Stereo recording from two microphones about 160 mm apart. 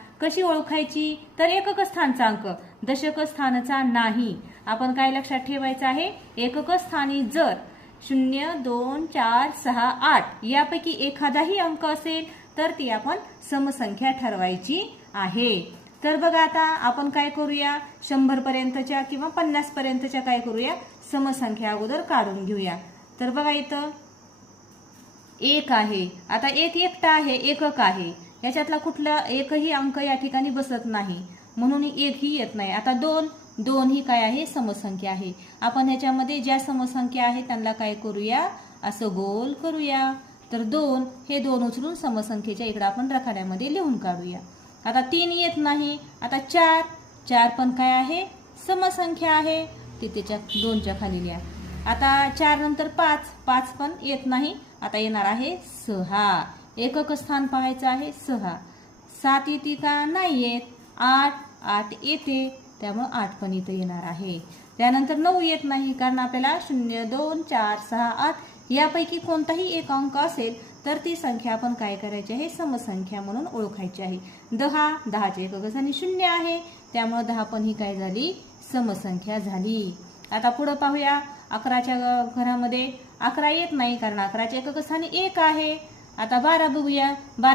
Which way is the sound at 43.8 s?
20° left (ahead or behind).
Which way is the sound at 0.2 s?
15° left (ahead or behind).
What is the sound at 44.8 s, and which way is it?
A woman's voice, 20° left (ahead or behind).